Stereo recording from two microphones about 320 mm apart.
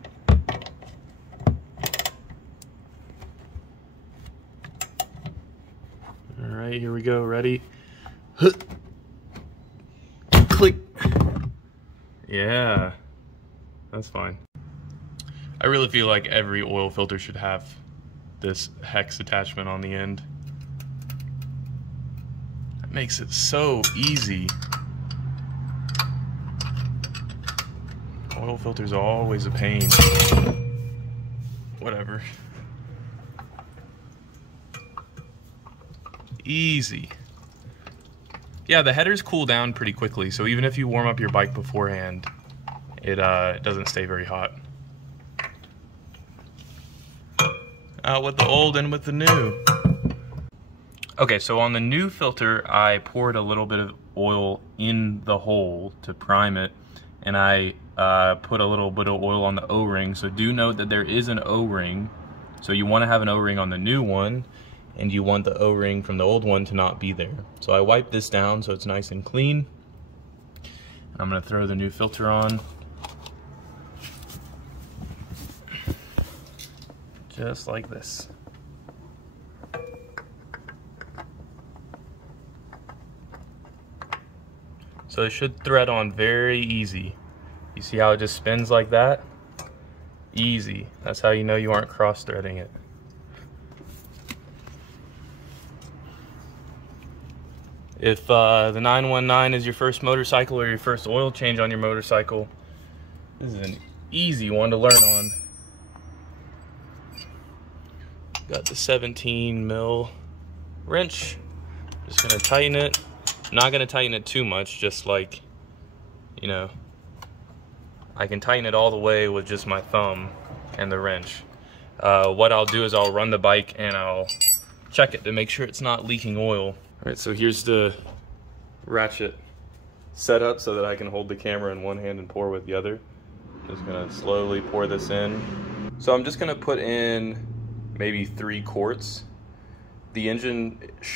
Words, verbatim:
All right, here we go. Ready? Click. Yeah, that's fine. I really feel like every oil filter should have this hex attachment on the end. That makes it so easy. Oil filters are always a pain. Whatever. Easy. Yeah, the headers cool down pretty quickly, so even if you warm up your bike beforehand, it, uh, it doesn't stay very hot. Out with the old and with the new. Okay, so on the new filter, I poured a little bit of oil in the hole to prime it, and I uh, put a little bit of oil on the O-ring. So do note that there is an O-ring. So you want to have an O-ring on the new one, and you want the O-ring from the old one to not be there. So I wiped this down so it's nice and clean. And I'm going to throw the new filter on. Just like this. So it should thread on very easy. You see how it just spins like that? Easy. That's how you know you aren't cross-threading it. If uh, the nine one nine is your first motorcycle or your first oil change on your motorcycle, this is an easy one to learn on. Got the seventeen mil wrench. Just gonna tighten it. I'm not gonna tighten it too much, just like, you know, I can tighten it all the way with just my thumb and the wrench. Uh, what I'll do is I'll run the bike and I'll check it to make sure it's not leaking oil. All right, so here's the ratchet set up so that I can hold the camera in one hand and pour with the other. Just gonna slowly pour this in. So I'm just gonna put in maybe three quarts. The engine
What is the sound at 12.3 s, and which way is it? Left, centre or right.
Speech, centre.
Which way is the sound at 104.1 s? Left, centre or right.
Centre.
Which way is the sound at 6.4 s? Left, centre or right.
Centre.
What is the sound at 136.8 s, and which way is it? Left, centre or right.
Speech, centre.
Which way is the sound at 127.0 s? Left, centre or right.
Centre.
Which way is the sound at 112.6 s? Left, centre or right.
Centre.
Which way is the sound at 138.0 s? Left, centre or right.
Right.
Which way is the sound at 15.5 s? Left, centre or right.
Right.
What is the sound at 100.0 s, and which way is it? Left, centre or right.
Speech, centre.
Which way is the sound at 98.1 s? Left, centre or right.
Centre.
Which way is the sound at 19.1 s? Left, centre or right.
Right.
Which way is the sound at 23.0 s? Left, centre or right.
Centre.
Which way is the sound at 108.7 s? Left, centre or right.
Centre.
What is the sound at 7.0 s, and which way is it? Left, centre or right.
Speech, centre.